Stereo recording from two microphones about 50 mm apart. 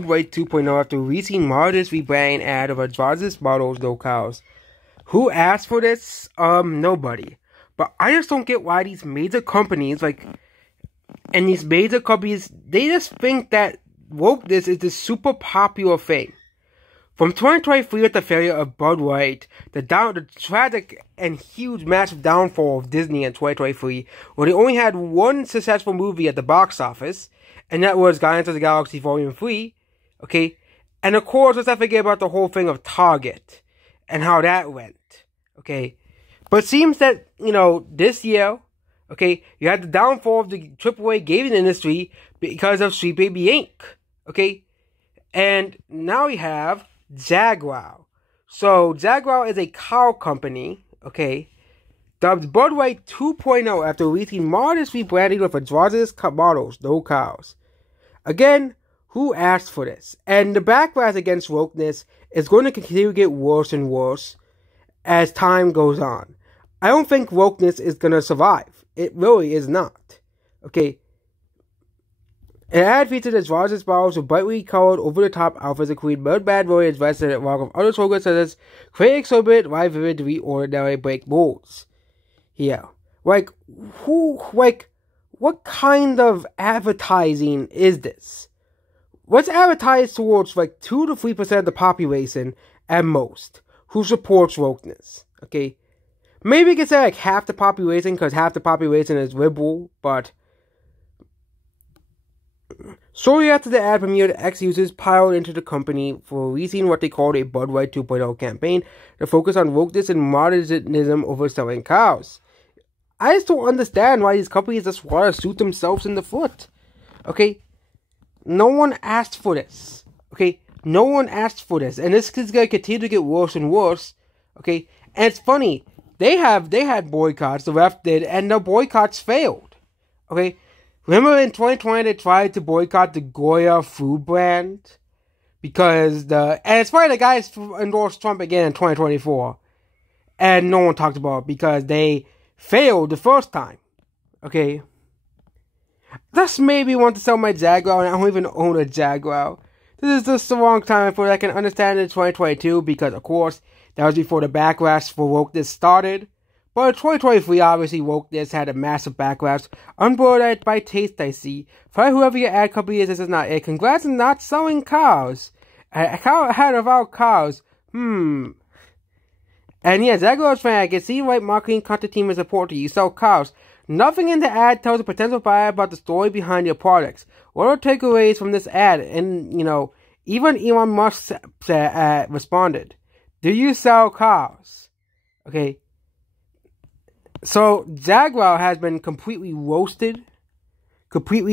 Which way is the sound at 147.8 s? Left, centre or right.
Centre.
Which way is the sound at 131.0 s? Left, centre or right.
Centre.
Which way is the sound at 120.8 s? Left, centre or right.
Centre.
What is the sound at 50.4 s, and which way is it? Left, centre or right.
Speech, right.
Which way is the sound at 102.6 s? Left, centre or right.
Left.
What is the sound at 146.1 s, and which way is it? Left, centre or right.
Speech, left.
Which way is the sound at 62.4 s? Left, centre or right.
Centre.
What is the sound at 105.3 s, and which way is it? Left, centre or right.
Speech, centre.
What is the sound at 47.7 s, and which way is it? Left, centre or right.
Speech, left.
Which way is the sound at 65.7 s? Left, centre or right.
Centre.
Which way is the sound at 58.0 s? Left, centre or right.
Left.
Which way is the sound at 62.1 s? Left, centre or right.
Left.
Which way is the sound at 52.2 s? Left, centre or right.
Right.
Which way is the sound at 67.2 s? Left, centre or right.
Centre.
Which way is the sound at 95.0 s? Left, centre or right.
Left.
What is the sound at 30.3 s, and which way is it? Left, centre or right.
Speech, right.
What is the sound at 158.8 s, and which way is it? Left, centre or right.
A woman's voice, left.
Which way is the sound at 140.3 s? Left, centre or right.
Centre.